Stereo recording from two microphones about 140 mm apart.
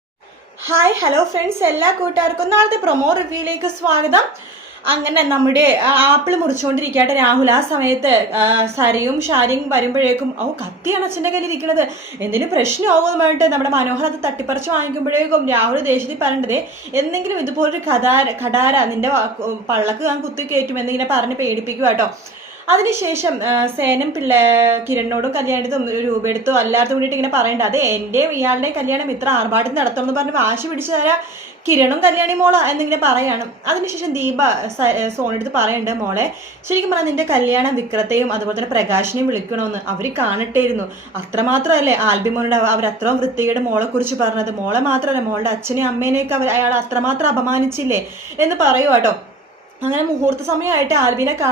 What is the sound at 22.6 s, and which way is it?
A woman's voice, 20° right (ahead or behind).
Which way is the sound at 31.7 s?
20° right (ahead or behind).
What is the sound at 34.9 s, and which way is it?
A woman's voice, 50° right (ahead or behind).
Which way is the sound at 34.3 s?
20° right (ahead or behind).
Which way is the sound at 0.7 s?
20° right (ahead or behind).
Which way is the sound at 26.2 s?
15° right (ahead or behind).